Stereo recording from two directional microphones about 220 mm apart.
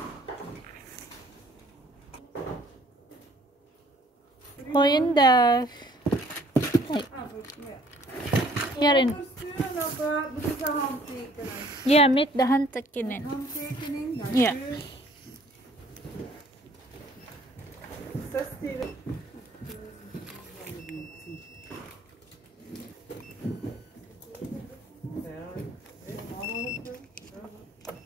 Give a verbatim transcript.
Goeiedag. Hey. Hierin. Ja, met de handtekening. Handtekening, dank ja. U. zestien.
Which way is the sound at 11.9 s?
25° left (ahead or behind).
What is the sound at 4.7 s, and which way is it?
A woman's voice, 20° left (ahead or behind).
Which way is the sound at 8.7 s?
20° left (ahead or behind).